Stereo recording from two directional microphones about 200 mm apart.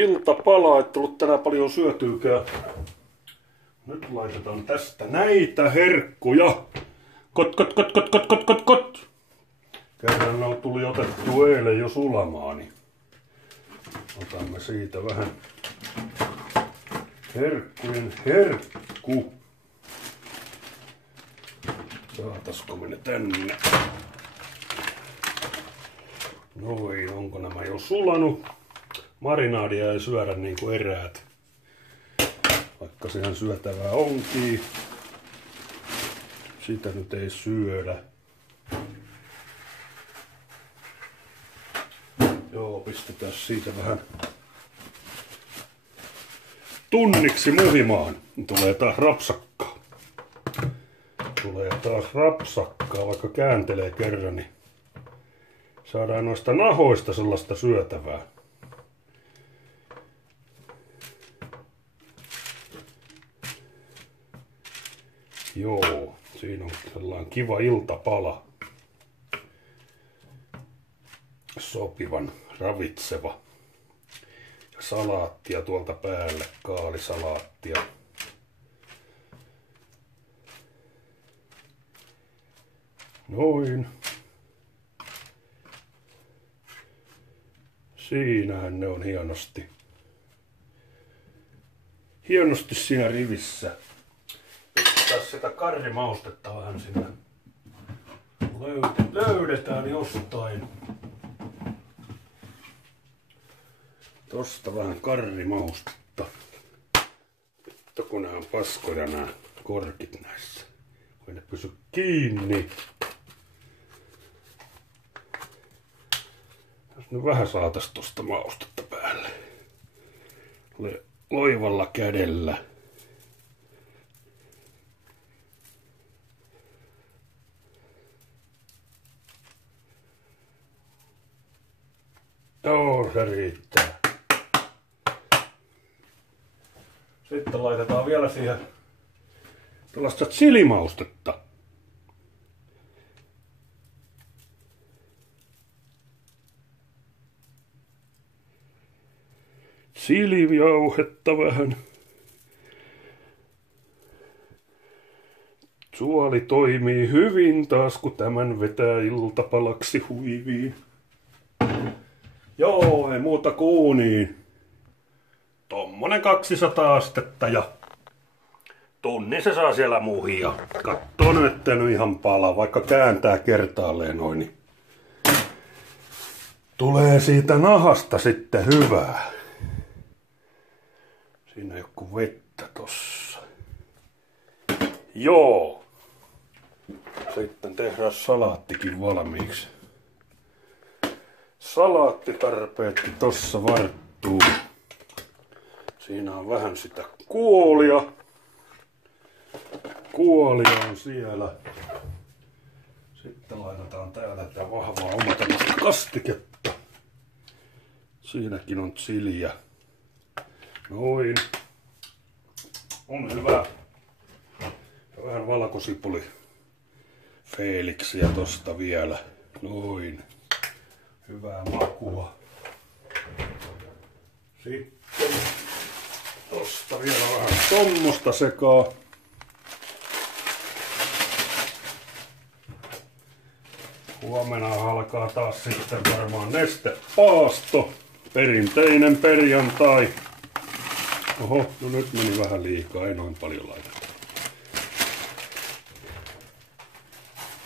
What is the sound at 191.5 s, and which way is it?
Speech, 15° right (ahead or behind).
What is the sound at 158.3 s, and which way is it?
Speech, 35° right (ahead or behind).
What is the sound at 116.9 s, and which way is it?
Speech, 35° right (ahead or behind).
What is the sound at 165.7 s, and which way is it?
Speech, centre (ahead or behind).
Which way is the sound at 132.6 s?
35° right (ahead or behind).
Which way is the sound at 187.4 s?
15° right (ahead or behind).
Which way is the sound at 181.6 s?
30° right (ahead or behind).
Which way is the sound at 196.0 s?
15° right (ahead or behind).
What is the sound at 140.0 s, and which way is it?
Speech, 35° right (ahead or behind).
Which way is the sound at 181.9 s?
15° right (ahead or behind).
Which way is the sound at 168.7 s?
Centre (ahead or behind).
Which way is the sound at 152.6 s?
40° right (ahead or behind).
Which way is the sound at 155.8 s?
40° right (ahead or behind).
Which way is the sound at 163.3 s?
30° right (ahead or behind).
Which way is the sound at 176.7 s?
15° right (ahead or behind).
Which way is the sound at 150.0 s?
40° right (ahead or behind).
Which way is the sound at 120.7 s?
40° right (ahead or behind).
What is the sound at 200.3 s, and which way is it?
Speech, 35° right (ahead or behind).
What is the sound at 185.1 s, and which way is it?
Speech, 10° right (ahead or behind).